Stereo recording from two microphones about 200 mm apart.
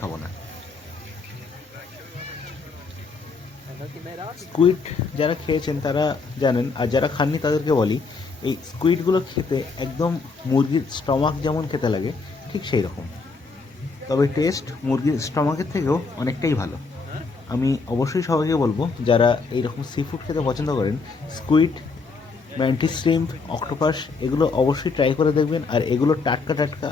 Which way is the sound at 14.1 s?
15° left (ahead or behind).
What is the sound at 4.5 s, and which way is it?
Speech, 20° left (ahead or behind).